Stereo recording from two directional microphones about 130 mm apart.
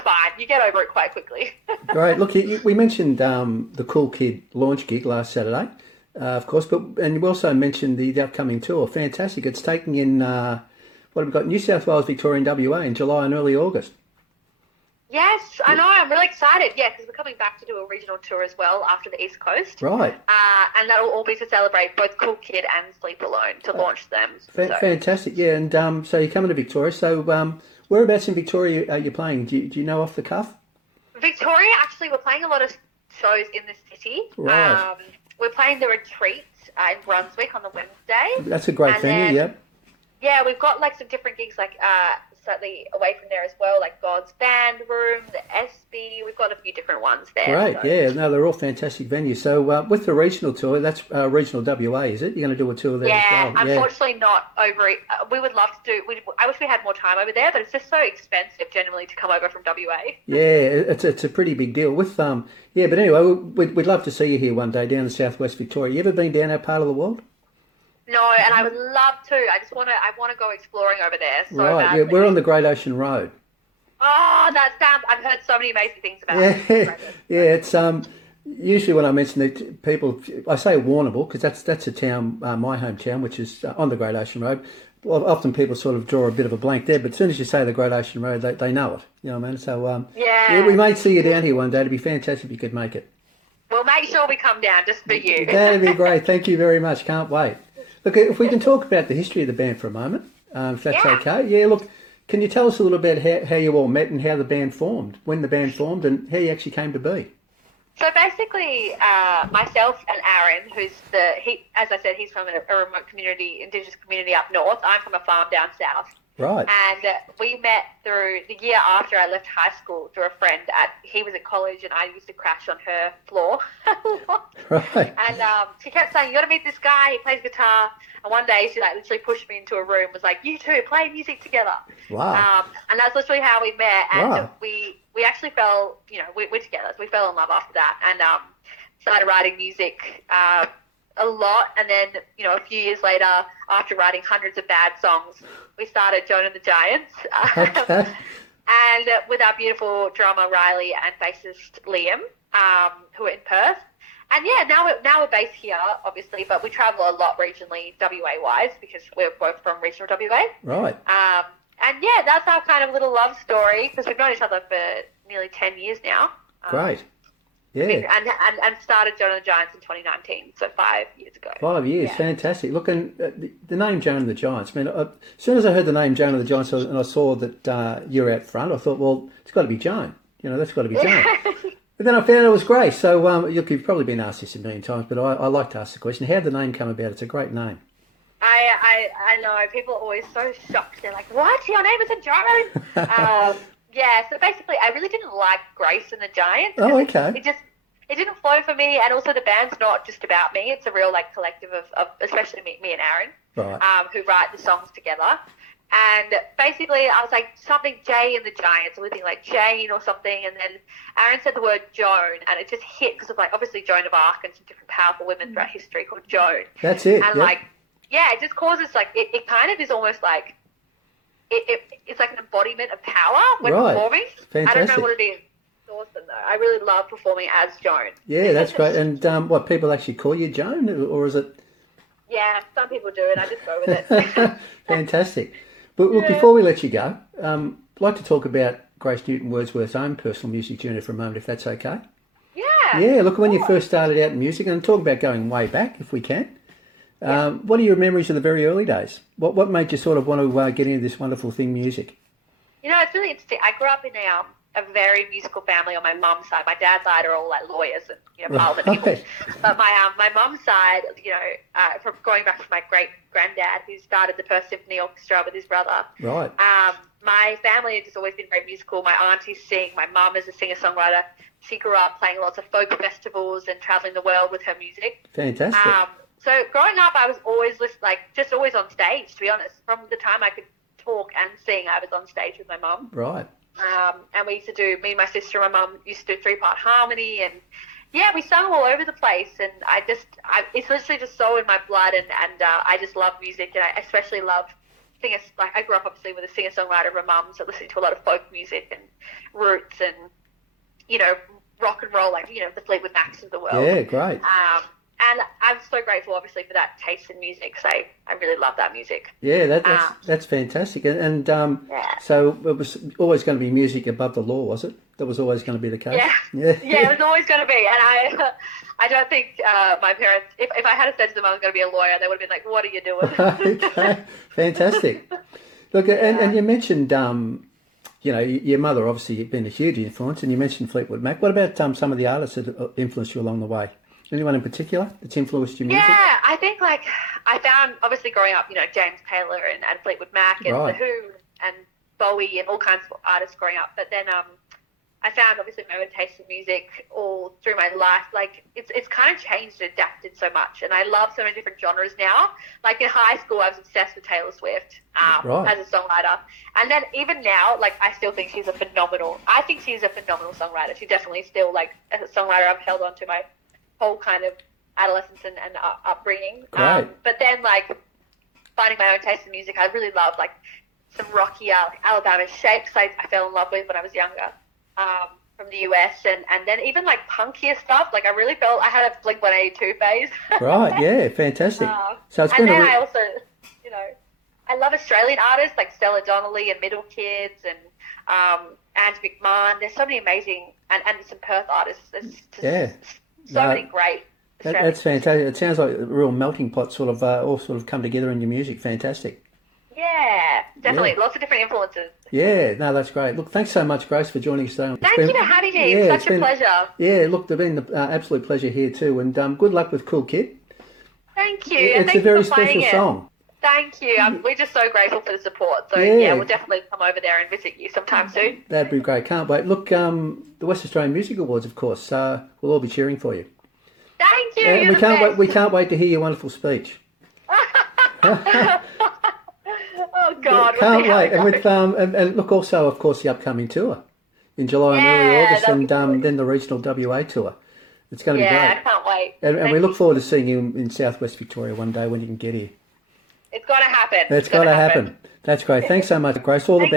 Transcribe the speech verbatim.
fine. You get over it quite quickly. Great. Look, we mentioned um, the Cool Kid launch gig last Saturday, uh, of course, but and we also mentioned the, the upcoming tour. Fantastic. It's taking in, uh, what have we got, New South Wales, Victoria and W A in July and early August. Yes, I know. I'm really excited. Yeah, because we're coming back to do a regional tour as well after the East Coast. Right. Uh, and that'll all be to celebrate both Cool Kid and Sleep Alone, to launch them. Fa- so. Fantastic. Yeah, and um, so you're coming to Victoria. So um, whereabouts in Victoria are you playing? Do you, do you know off the cuff? Victoria, actually, we're playing a lot of shows in the city. Right. Um, we're playing The Retreat uh, in Brunswick on the Wednesday. That's a great and venue, then, yep. Yeah, we've got like some different gigs like... Uh, slightly away from there as well, like God's Band Room, the S B. We've got a few different ones there. Right, so. yeah, no, they're all fantastic venues. So uh, with the regional tour, that's uh, regional W A, is it? You're going to do a tour there yeah, as well? Yeah, unfortunately not over. Uh, we would love to do. We, I wish we had more time over there, but it's just so expensive generally to come over from W A. Yeah, it's it's a pretty big deal. With um, yeah, but anyway, we'd we'd love to see you here one day down in Southwest Victoria. You ever been down that part of the world? No, and I would love to. I just want to. I want to go exploring over there. So right, badly. Yeah, we're on the Great Ocean Road. Oh, that sounds. I've heard so many amazing things about yeah. it. Yeah, it's um. Usually when I mention it, people, I say Warrnambool because that's that's a town, uh, my hometown, which is uh, on the Great Ocean Road. Often people sort of draw a bit of a blank there, but as soon as you say the Great Ocean Road, they they know it. You know what I mean? So um, yeah. yeah, we may see you down here one day. It'd be fantastic if you could make it. We'll make sure we come down just for you. That'd be great. Thank you very much. Can't wait. Look, if we can talk about the history of the band for a moment, um, if that's yeah. okay. Yeah, look, can you tell us a little bit how, how you all met and how the band formed, when the band formed and how you actually came to be? So basically, uh, myself and Aaron, who's the, he, as I said, he's from a, a remote community, Indigenous community up north. I'm from a farm down south. Right. And uh, we met through the year after I left high school through a friend. At he was at college and I used to crash on her floor a lot. Right. And um, she kept saying, you got to meet this guy, he plays guitar. And one day she like literally pushed me into a room, was like, you two, play music together. Wow. Um, and that's literally how we met. And wow. we, we actually fell, you know, we, we're together. So we fell in love after that and um, started writing music uh, a lot. And then, you know, a few years later, after writing hundreds of bad songs, we started Joan and the Giants. Okay. And uh, with our beautiful drummer Riley and bassist Liam, um, who are in Perth. And yeah, now we're, now we're based here, obviously, but we travel a lot regionally, W A-wise, because we're both from regional W A. Right. Um, and yeah, that's our kind of little love story, because we've known each other for nearly ten years now. Um, Great. Yeah. And, and and started Joan and the Giants in twenty nineteen, so five years ago. Five years, yeah. Fantastic. Look, and uh, the, the name Joan and the Giants, I mean, uh, as soon as I heard the name Joan and the Giants and I saw that uh, you're out front, I thought, well, it's got to be Joan. You know, that's got to be Joan. But then I found it was Grace. So um, look, you've probably been asked this a million times, but I, I like to ask the question, how did the name come about? It's a great name. I, I, I know, people are always so shocked. They're like, what? Your name isn't Joan? um, yeah, so basically I really didn't like Grace and the Giants. Oh, okay. It, it just, it didn't flow for me, and also the band's not just about me. It's a real, like, collective of, of especially me, me and Aaron, right. um, who write the songs together. And basically I was like, something Jay and the Giants, or something like Jane or something, and then Aaron said the word Joan, and it just hit, because of, like, obviously Joan of Arc and some different powerful women throughout history called Joan. That's it. And, yep. like, yeah, it just causes, like, it, it kind of is almost like, it, it it's like an embodiment of power when right. performing. Fantastic. I don't know what it is. Awesome though. I really love performing as Joan. Yeah, that's great. And um, what, people actually call you Joan, or is it? Yeah, some people do, and I just go with it. Fantastic. But look, yeah. before we let you go, um, I'd like to talk about Grace Newton Wordsworth's own personal music journey for a moment, if that's okay. Yeah. Yeah, look, when you first started out in music, and talk about going way back, if we can. Yeah. Um, what are your memories of the very early days? What what made you sort of want to uh, get into this wonderful thing, music? You know, it's really interesting. I grew up in a, um, a very musical family on my mum's side. My dad's side are all like lawyers and, you know, parliament right. people. But my um, my mum's side, you know, uh, from going back to my great granddad who started the Perth Symphony Orchestra with his brother. Right. Um, my family has just always been very musical. My aunties sing. My mum is a singer-songwriter. She grew up playing lots of folk festivals and traveling the world with her music. Fantastic. Um, so growing up, I was always just like just always on stage. To be honest, from the time I could talk and sing, I was on stage with my mum. Right. Um, and we used to do, me and my sister and my mum used to do three-part harmony, and yeah, we sung all over the place, and I just, I, it's literally just so in my blood, and, and uh, I just love music, and I especially love singers, like I grew up obviously with a singer-songwriter of a mum, so listening to a lot of folk music and roots and, you know, rock and roll, like, you know, the Fleetwood Macs of the world. Yeah, great. Um, And I'm so grateful, obviously, for that taste in music. So I, I really love that music. Yeah, that, that's um, that's fantastic. And, and um, yeah. so it was always going to be music above the law, was it? That was always going to be the case. Yeah, yeah, yeah it was always going to be. And I, I don't think uh, my parents, if if I had said to them I was going to be a lawyer, they would have been like, "What are you doing?" Okay, fantastic. Look, yeah. and, and you mentioned, um, you know, your mother obviously been a huge influence, and you mentioned Fleetwood Mac. What about um, some of the artists that influenced you along the way? Anyone in particular that's influenced your music? Yeah, I think like I found obviously growing up, you know, James Taylor and, and Fleetwood Mac and right. The Who and Bowie and all kinds of artists growing up. But then um, I found obviously my own taste in music all through my life. Like it's it's kind of changed and adapted so much, and I love so many different genres now. Like in high school, I was obsessed with Taylor Swift um, right. as a songwriter, and then even now, like I still think she's a phenomenal. I think she's a phenomenal songwriter. She definitely still like as a songwriter I've held on to my whole kind of adolescence and, and uh, upbringing. Um, but then, like, finding my own taste in music, I really loved, like, some rockier like Alabama Shakes I, I fell in love with when I was younger um, from the U S. And, and then even, like, punkier stuff. Like, I really felt I had a Blink one eighty-two phase. Right, yeah, fantastic. Uh, so it's and then re- I also, you know, I love Australian artists like Stella Donnelly and Middle Kids and um, Ange McMahon. There's so many amazing, and, and some Perth artists. There's just, yeah. So no, many great. That, that's fantastic. It sounds like a real melting pot, sort of uh, all sort of come together in your music. Fantastic. Yeah, definitely. Yeah. Lots of different influences. Yeah, no, that's great. Look, thanks so much, Grace, for joining us today. Thank been, you for having me. Yeah, it's such a been, pleasure. Yeah, look, it's been an uh, absolute pleasure here too. And um, good luck with Cool Kid. Thank you. Yeah, it's a very special it. song. Thank you. Um, we're just so grateful for the support. So, yeah. yeah, we'll definitely come over there and visit you sometime soon. That'd be great. Can't wait. Look, um, the West Australian Music Awards, of course, uh, we'll all be cheering for you. Thank you. And we can't best. wait. We can't wait to hear your wonderful speech. Oh God! Yeah, can't wait. And with um, and, and look, also, of course, the upcoming tour in July yeah, and early August, and um, then the regional W A tour. It's going to yeah, be great. Yeah, I can't wait. And, and we look forward to seeing you in, in Southwest Victoria one day when you can get here. It's got to happen. It's, it's got to happen. happen. That's great. Thanks so much, Grace. All the best.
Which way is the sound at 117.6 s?
65° right (ahead or behind).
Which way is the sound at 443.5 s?
60° right (ahead or behind).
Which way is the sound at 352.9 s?
65° right (ahead or behind).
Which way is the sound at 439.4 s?
25° right (ahead or behind).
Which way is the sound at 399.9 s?
60° right (ahead or behind).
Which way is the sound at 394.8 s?
25° right (ahead or behind).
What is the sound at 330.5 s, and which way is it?
Speech, 30° right (ahead or behind).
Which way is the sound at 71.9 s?
25° right (ahead or behind).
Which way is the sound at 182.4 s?
15° right (ahead or behind).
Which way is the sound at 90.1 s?
60° right (ahead or behind).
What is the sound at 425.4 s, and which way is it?
Speech, 25° right (ahead or behind).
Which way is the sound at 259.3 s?
65° right (ahead or behind).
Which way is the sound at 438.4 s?
60° right (ahead or behind).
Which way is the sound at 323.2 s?
25° right (ahead or behind).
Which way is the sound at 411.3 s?
65° right (ahead or behind).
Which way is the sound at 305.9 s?
65° right (ahead or behind).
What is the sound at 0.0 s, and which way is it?
A woman's voice, 65° right (ahead or behind).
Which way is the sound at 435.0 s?
65° right (ahead or behind).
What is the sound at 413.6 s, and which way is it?
A woman's voice, 65° right (ahead or behind).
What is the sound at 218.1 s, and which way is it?
A woman's voice, 60° right (ahead or behind).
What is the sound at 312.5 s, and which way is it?
Speech, 25° right (ahead or behind).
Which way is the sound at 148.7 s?
65° right (ahead or behind).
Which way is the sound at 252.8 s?
65° right (ahead or behind).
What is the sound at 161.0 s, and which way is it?
A woman's voice, 60° right (ahead or behind).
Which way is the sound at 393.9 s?
65° right (ahead or behind).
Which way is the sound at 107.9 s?
60° right (ahead or behind).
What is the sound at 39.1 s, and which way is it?
Speech, 65° right (ahead or behind).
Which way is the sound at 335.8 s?
65° right (ahead or behind).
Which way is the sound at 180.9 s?
65° right (ahead or behind).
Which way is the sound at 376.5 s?
65° right (ahead or behind).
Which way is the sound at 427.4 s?
60° right (ahead or behind).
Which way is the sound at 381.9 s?
60° right (ahead or behind).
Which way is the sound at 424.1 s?
65° right (ahead or behind).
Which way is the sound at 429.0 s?
60° right (ahead or behind).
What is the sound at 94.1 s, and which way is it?
Speech, 65° right (ahead or behind).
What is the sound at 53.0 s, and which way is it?
Speech, 65° right (ahead or behind).